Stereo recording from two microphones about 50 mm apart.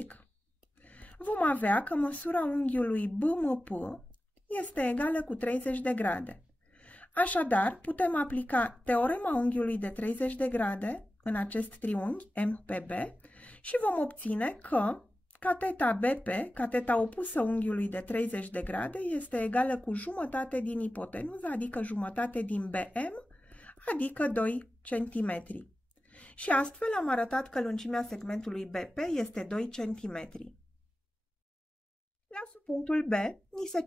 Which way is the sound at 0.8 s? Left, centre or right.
Left.